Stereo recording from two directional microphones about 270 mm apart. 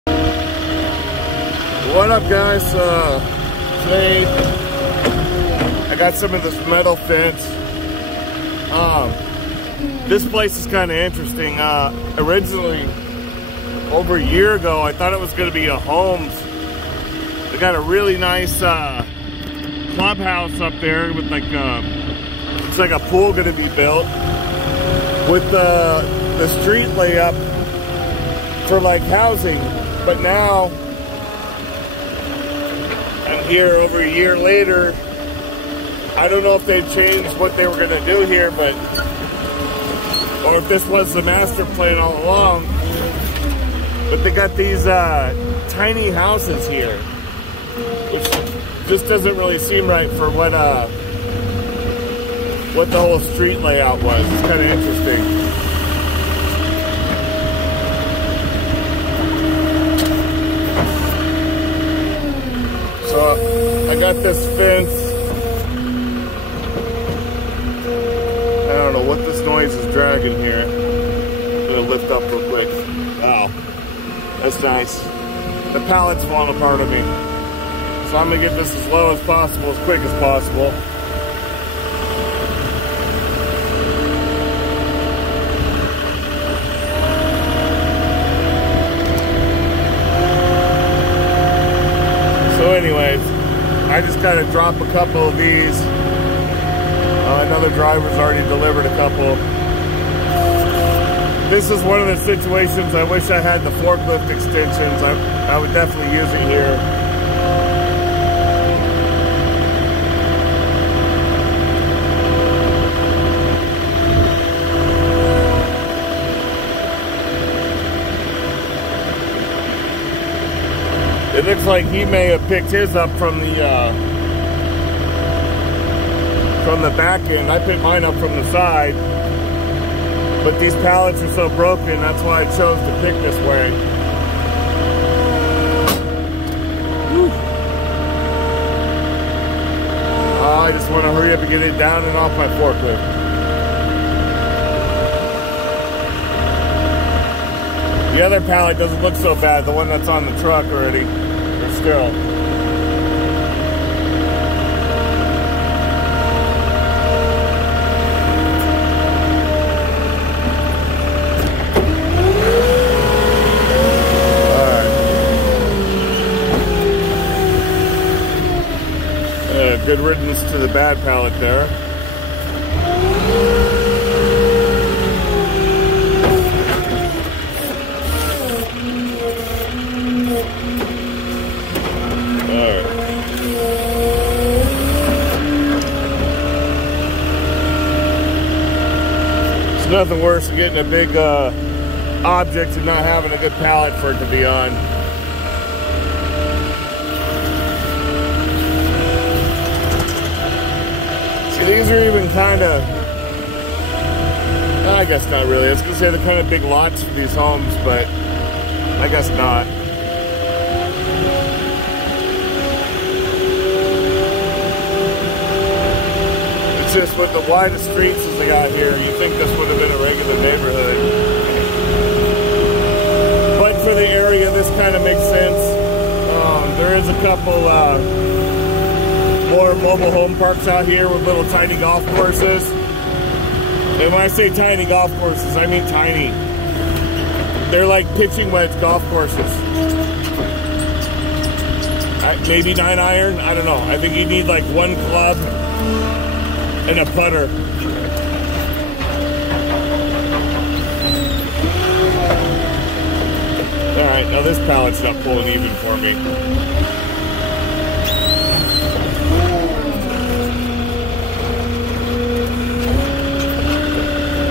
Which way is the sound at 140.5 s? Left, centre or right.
Centre.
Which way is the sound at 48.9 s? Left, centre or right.
Centre.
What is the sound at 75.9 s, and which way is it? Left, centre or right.
Speech, centre.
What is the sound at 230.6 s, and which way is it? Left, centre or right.
Speech, centre.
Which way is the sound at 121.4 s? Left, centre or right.
Centre.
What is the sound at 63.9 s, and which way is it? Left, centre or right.
Speech, centre.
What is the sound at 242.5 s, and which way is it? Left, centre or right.
Speech, left.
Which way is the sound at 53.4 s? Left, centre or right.
Centre.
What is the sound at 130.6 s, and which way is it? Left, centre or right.
Speech, centre.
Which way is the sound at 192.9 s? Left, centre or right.
Centre.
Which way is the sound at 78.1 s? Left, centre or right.
Centre.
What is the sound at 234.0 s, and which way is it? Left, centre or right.
Speech, left.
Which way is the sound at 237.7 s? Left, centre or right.
Left.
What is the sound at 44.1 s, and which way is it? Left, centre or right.
Speech, centre.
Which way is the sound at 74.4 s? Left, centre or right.
Centre.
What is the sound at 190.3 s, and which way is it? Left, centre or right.
Speech, centre.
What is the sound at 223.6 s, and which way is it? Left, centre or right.
Vehicle, left.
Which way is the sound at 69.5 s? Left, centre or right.
Centre.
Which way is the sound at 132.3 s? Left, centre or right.
Centre.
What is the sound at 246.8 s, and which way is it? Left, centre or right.
Speech, left.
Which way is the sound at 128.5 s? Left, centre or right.
Centre.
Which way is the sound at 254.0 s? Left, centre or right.
Left.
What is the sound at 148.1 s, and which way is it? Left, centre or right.
Speech, centre.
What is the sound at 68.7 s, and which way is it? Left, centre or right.
Vehicle, centre.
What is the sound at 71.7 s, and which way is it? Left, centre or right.
Speech, centre.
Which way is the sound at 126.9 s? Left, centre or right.
Centre.